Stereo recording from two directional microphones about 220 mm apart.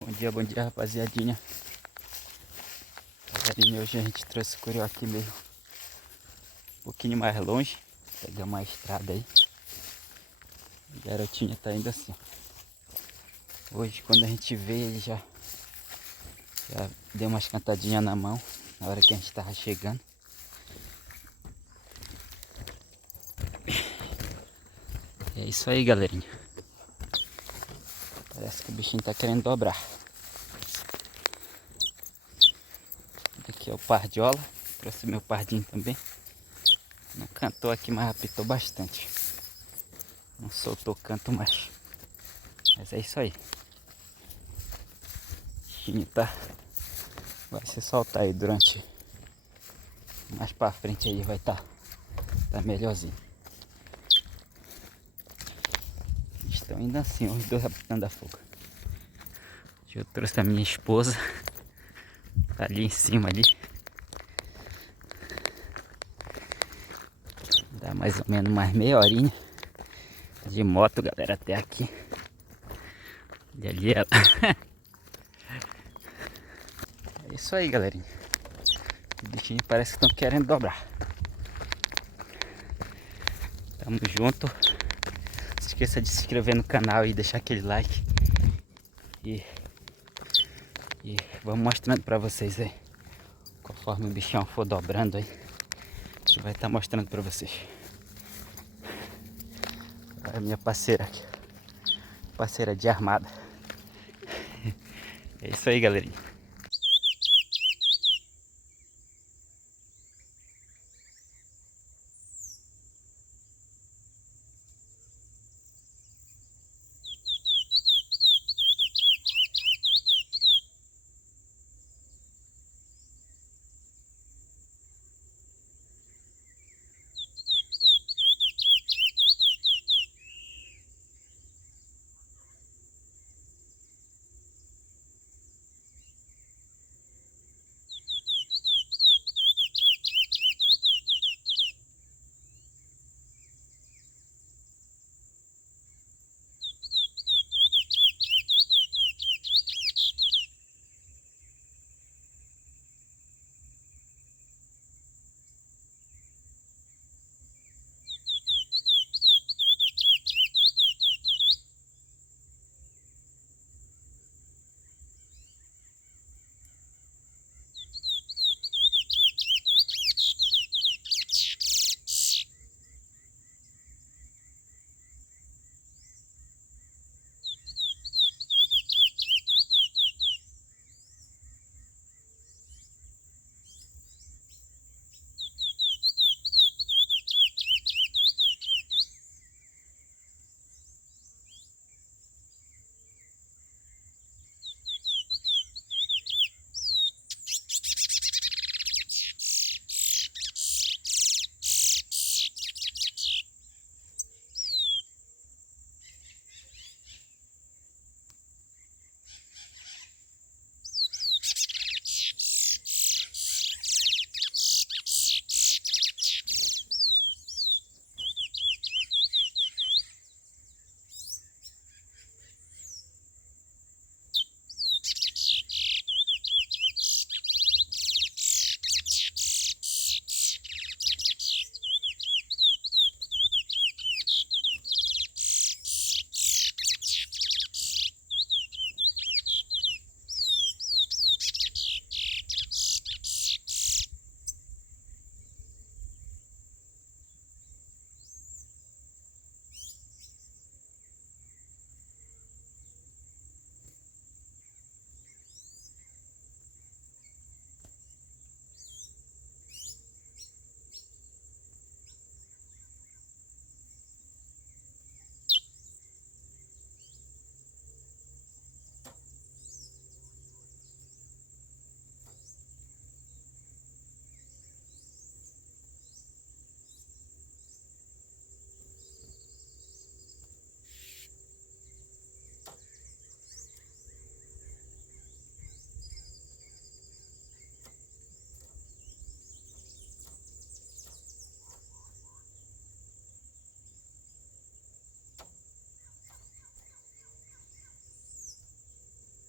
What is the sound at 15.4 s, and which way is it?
Walk, 40° left (ahead or behind).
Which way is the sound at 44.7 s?
50° left (ahead or behind).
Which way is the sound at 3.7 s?
15° right (ahead or behind).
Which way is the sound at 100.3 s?
15° right (ahead or behind).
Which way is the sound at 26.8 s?
50° left (ahead or behind).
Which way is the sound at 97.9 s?
50° left (ahead or behind).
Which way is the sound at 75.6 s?
55° left (ahead or behind).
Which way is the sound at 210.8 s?
Centre (ahead or behind).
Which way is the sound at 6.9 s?
15° right (ahead or behind).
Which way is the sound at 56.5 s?
15° right (ahead or behind).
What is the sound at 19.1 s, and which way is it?
Speech, 15° right (ahead or behind).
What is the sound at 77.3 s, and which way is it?
Speech, 15° right (ahead or behind).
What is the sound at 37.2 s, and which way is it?
Speech, 10° right (ahead or behind).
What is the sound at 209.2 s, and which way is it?
Cricket, 25° left (ahead or behind).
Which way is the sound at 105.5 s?
5° right (ahead or behind).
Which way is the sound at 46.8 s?
50° left (ahead or behind).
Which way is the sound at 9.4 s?
40° left (ahead or behind).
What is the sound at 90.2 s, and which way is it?
Rodents, 40° left (ahead or behind).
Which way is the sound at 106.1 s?
50° left (ahead or behind).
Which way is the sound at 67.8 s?
15° right (ahead or behind).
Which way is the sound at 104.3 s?
10° right (ahead or behind).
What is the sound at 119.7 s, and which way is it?
Bird, centre (ahead or behind).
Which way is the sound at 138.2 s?
Centre (ahead or behind).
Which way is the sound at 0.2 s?
10° right (ahead or behind).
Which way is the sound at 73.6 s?
5° right (ahead or behind).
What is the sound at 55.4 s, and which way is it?
Biting, 45° left (ahead or behind).